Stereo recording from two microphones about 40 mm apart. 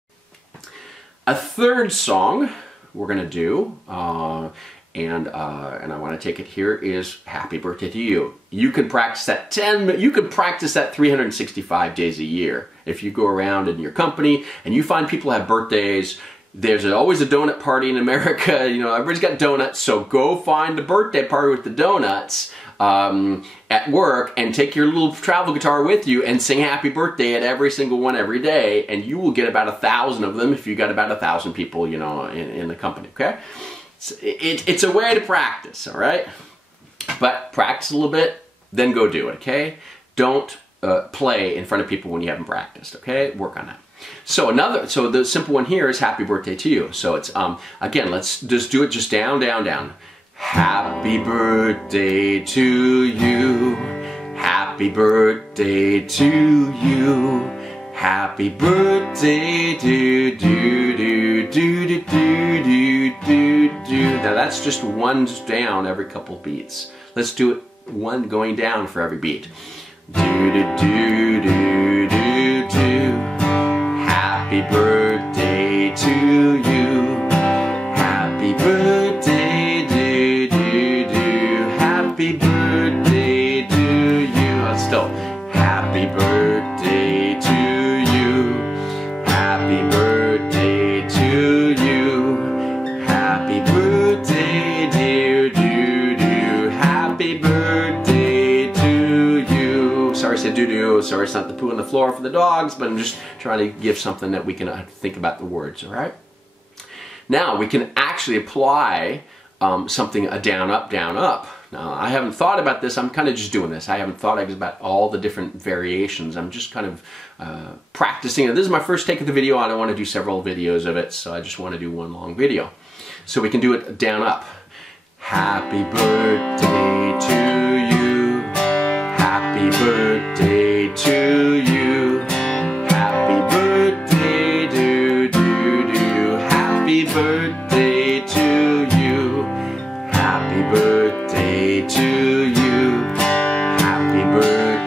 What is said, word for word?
A third song we're going to do, uh, and uh, and I want to take it here, is Happy Birthday to You. You can practice that ten. You can practice that three hundred sixty-five days a year. If you go around in your company and you find people have birthdays, there's always a donut party in America. You know, everybody's got donuts, so go find the birthday party with the donuts um, at work, and take your little travel guitar with you and sing Happy Birthday at every single one every day, and you will get about a thousand of them if you got about a thousand people, you know, in, in the company. Okay, it's, it, it's a way to practice. All right, but practice a little bit, then go do it. Okay, don't uh, play in front of people when you haven't practiced. Okay, work on that. So another, so the simple one here is Happy Birthday to You. So it's, um, again, let's just do it just down, down, down. Happy birthday to you. Happy birthday to you. Happy birthday do do do do do do do do do. Now that's just one down every couple beats. Let's do it one going down for every beat. Do do do do do do. Happy birthday to you. Happy birthday, do, do, do. Happy birthday to you. Oh, still. Happy birthday to you. Happy birthday to you. Happy birthday, do, do, do. Happy birthday to you. Sorry I said doo-doo. Sorry it's not the poo on the floor for the dogs, but I'm just trying to give something that we can think about the words, all right? Now we can actually apply um, something, a down, up, down, up. Now I haven't thought about this, I'm kind of just doing this. I haven't thought about all the different variations. I'm just kind of uh, practicing it. This is my first take of the video. I don't want to do several videos of it, so I just want to do one long video. So we can do it down, up. Happy birthday to you. Happy birthday to you. Happy birthday, do, do, do. Happy birthday to you. Happy birthday to you.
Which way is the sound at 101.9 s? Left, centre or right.
Centre.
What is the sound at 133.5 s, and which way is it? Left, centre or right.
Music, centre.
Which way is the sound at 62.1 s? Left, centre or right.
Centre.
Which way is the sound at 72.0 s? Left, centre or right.
Centre.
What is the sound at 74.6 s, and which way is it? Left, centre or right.
Music, left.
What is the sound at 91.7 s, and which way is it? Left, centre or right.
Music, centre.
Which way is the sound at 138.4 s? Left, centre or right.
Left.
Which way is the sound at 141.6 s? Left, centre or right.
Centre.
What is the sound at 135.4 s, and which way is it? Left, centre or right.
Music, left.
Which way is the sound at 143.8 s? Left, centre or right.
Centre.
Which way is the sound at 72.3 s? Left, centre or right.
Centre.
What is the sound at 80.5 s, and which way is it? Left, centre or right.
Music, centre.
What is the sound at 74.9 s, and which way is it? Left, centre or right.
Music, centre.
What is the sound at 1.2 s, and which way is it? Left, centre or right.
Speech, centre.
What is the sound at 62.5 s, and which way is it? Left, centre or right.
Music, centre.